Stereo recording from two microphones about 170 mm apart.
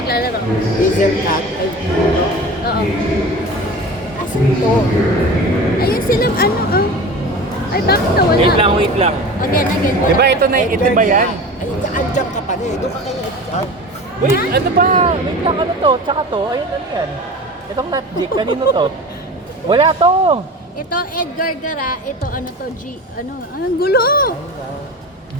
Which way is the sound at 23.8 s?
65° left (ahead or behind).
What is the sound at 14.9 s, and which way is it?
Speech, 30° right (ahead or behind).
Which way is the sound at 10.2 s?
65° right (ahead or behind).